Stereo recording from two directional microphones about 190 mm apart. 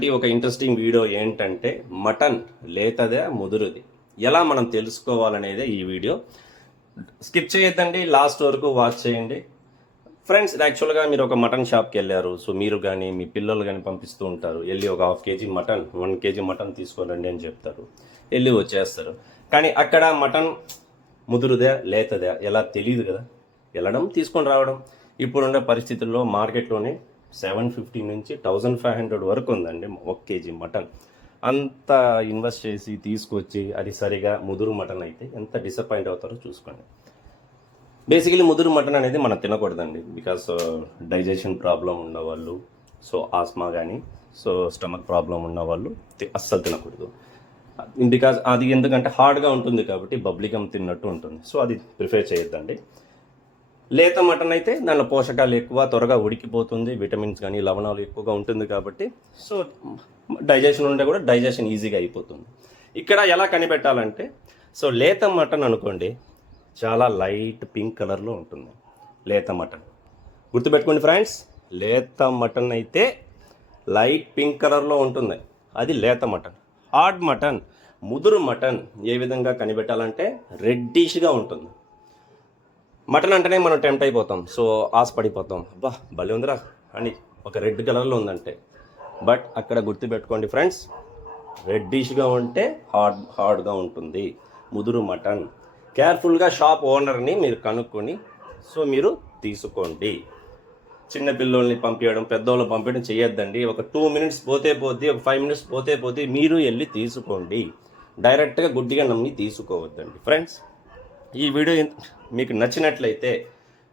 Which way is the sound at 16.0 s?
10° left (ahead or behind).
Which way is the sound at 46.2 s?
5° left (ahead or behind).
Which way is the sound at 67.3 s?
15° left (ahead or behind).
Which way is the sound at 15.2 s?
25° left (ahead or behind).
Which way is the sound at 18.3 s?
30° left (ahead or behind).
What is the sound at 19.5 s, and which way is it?
Speech, 15° left (ahead or behind).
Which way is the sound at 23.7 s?
20° left (ahead or behind).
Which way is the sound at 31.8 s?
15° left (ahead or behind).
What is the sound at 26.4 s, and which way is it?
A man's voice, 15° left (ahead or behind).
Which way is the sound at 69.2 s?
15° left (ahead or behind).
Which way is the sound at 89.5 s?
Centre (ahead or behind).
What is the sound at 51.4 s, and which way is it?
Speech, 20° left (ahead or behind).